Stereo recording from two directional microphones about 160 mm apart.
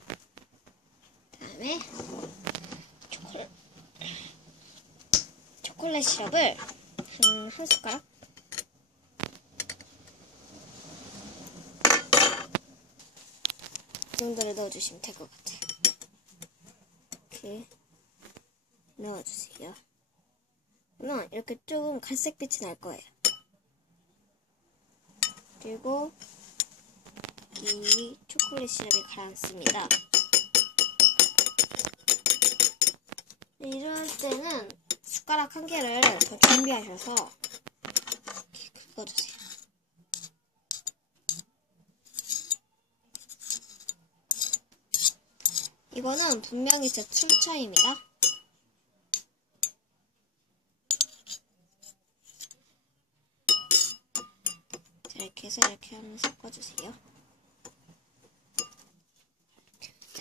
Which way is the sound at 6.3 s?
50° left (ahead or behind).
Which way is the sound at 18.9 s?
50° left (ahead or behind).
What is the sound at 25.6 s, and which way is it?
A child's voice, 55° left (ahead or behind).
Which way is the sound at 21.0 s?
60° left (ahead or behind).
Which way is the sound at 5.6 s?
55° left (ahead or behind).